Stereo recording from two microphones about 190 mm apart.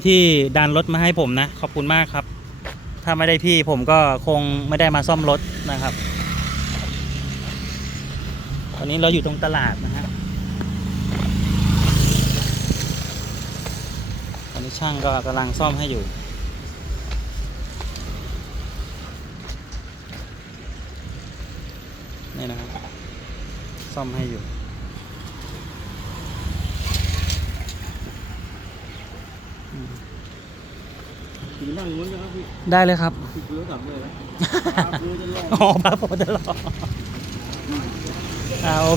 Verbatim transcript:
ที่ดันรถมาให้ผมนะขอบคุณมากครับถ้าไม่ได้พี่ผมก็คงไม่ได้มาซ่อมรถนะครับตอนนี้เราอยู่ตรงตลาดนะฮะตอนนี้ช่างก็กำลังซ่อมให้อยู่นี่นะครับซ่อมให้อยู่นั่งนู้นนะครับพี่ได้เลยครับพี่คุยกับเลยนะอ๋อป้าผมจะรออ่าโอ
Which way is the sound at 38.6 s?
10° left (ahead or behind).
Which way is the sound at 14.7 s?
25° left (ahead or behind).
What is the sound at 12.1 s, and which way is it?
Vehicle, 50° left (ahead or behind).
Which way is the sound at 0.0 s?
30° left (ahead or behind).